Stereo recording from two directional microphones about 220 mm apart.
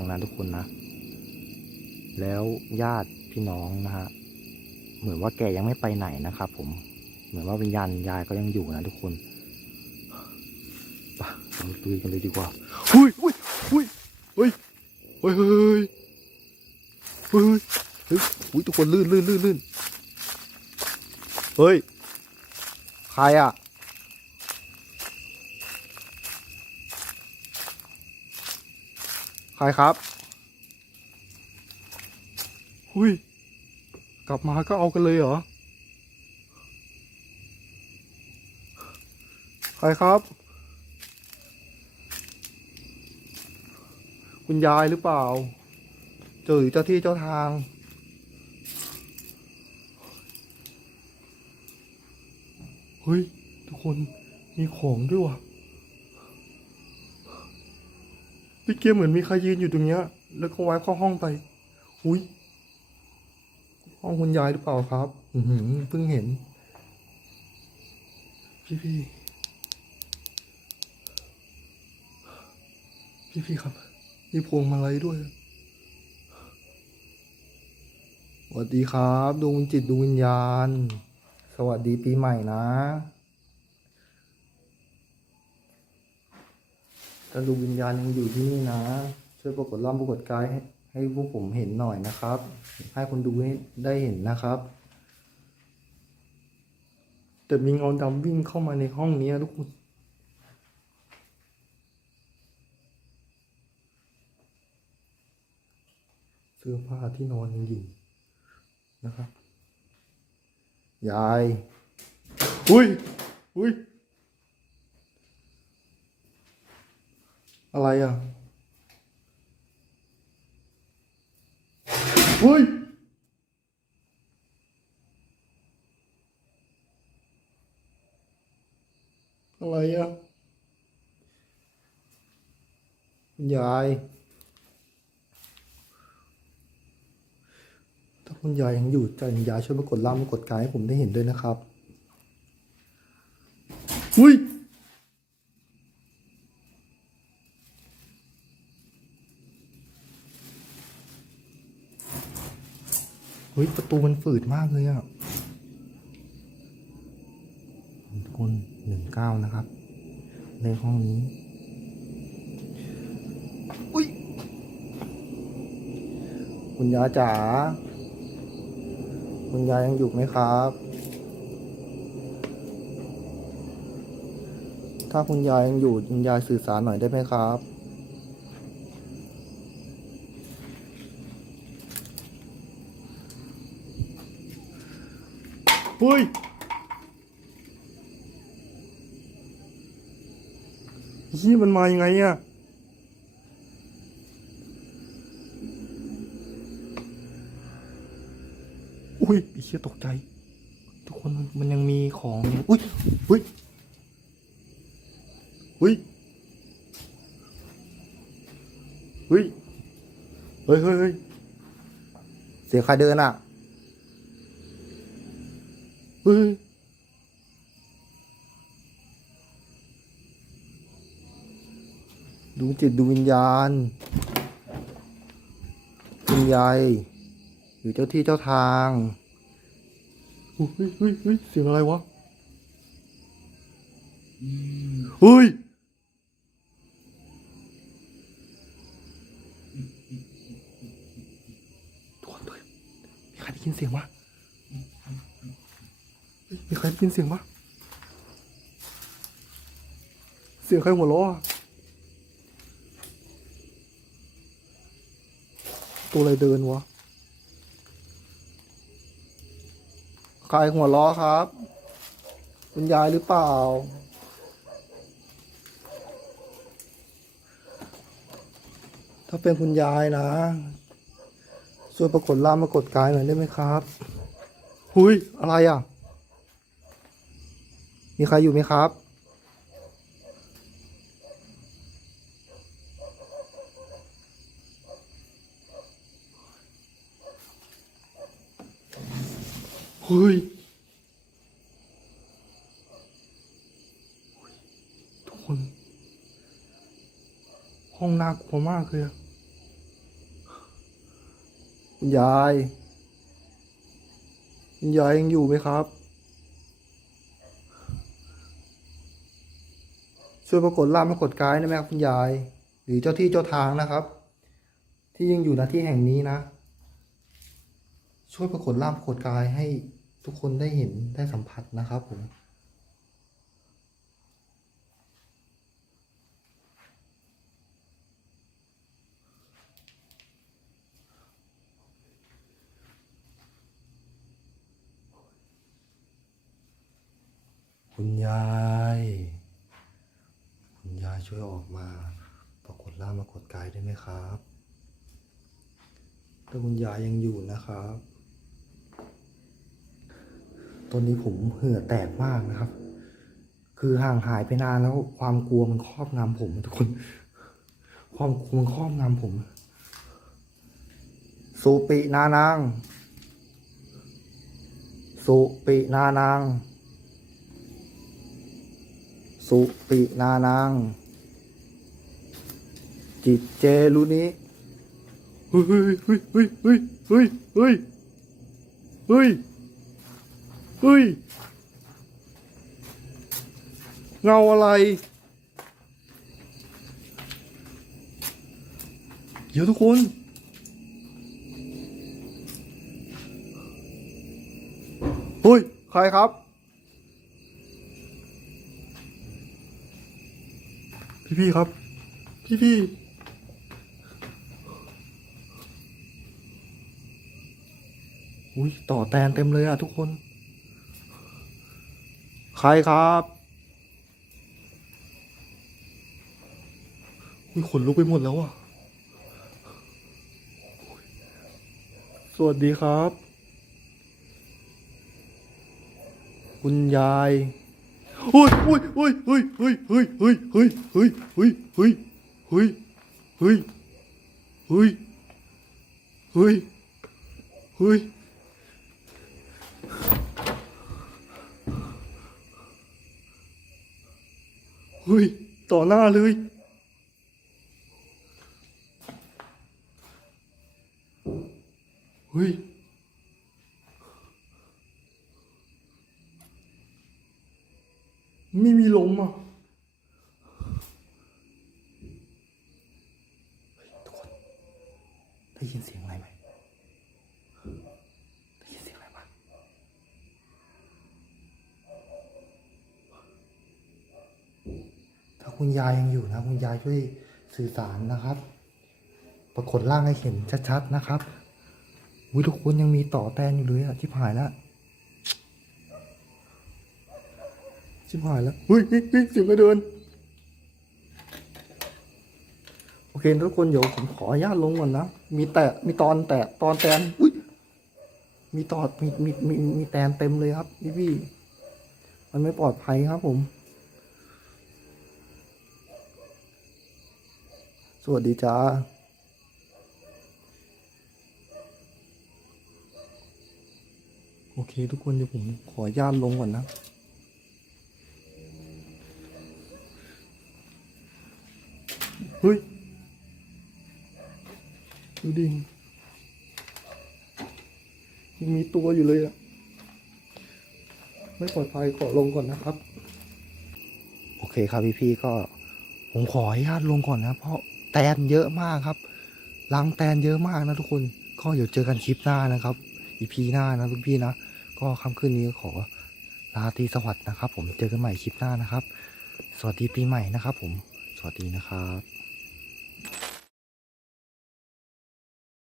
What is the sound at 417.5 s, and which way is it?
Speech, centre (ahead or behind).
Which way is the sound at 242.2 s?
5° right (ahead or behind).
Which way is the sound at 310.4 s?
10° right (ahead or behind).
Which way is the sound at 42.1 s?
5° right (ahead or behind).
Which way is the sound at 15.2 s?
5° right (ahead or behind).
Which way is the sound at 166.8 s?
10° right (ahead or behind).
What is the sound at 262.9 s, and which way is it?
Speech, 10° right (ahead or behind).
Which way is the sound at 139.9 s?
10° left (ahead or behind).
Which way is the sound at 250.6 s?
10° right (ahead or behind).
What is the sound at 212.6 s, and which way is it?
Speech, 10° right (ahead or behind).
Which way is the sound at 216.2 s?
20° right (ahead or behind).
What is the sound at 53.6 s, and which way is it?
Cricket, 5° right (ahead or behind).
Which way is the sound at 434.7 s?
Centre (ahead or behind).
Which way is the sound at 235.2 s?
10° left (ahead or behind).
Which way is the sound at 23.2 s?
5° right (ahead or behind).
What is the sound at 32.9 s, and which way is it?
Speech, 10° right (ahead or behind).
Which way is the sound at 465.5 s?
15° right (ahead or behind).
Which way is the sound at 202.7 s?
15° right (ahead or behind).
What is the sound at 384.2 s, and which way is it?
Speech, 5° right (ahead or behind).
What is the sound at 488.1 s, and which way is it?
Speech, 15° right (ahead or behind).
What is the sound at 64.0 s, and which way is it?
Speech, 10° right (ahead or behind).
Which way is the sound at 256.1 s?
15° right (ahead or behind).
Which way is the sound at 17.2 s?
5° right (ahead or behind).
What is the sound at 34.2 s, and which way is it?
Speech, 5° right (ahead or behind).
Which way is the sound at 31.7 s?
15° right (ahead or behind).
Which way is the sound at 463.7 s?
15° right (ahead or behind).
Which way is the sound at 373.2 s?
5° right (ahead or behind).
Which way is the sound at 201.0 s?
10° right (ahead or behind).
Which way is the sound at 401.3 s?
10° right (ahead or behind).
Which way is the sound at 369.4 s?
15° right (ahead or behind).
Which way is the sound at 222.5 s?
10° right (ahead or behind).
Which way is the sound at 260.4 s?
5° right (ahead or behind).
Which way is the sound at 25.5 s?
10° right (ahead or behind).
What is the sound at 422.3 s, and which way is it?
Speech, 10° right (ahead or behind).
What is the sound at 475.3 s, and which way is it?
A man's voice, 15° right (ahead or behind).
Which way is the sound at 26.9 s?
5° right (ahead or behind).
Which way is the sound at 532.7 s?
10° right (ahead or behind).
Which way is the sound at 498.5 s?
Centre (ahead or behind).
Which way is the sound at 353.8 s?
10° right (ahead or behind).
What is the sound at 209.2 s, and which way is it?
Speech, 5° right (ahead or behind).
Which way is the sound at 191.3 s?
15° right (ahead or behind).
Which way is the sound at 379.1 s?
5° right (ahead or behind).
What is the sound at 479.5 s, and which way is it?
Speech, 20° right (ahead or behind).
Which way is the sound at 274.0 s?
Centre (ahead or behind).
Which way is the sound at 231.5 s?
25° right (ahead or behind).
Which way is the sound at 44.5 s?
5° right (ahead or behind).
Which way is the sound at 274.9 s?
5° left (ahead or behind).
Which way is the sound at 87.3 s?
10° right (ahead or behind).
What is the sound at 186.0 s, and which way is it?
Speech, 35° right (ahead or behind).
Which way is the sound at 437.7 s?
Centre (ahead or behind).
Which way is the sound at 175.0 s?
20° right (ahead or behind).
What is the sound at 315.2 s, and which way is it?
Speech, 10° right (ahead or behind).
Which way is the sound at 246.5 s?
10° right (ahead or behind).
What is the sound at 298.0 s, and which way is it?
Speech, 5° right (ahead or behind).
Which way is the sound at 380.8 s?
5° right (ahead or behind).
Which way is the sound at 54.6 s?
10° right (ahead or behind).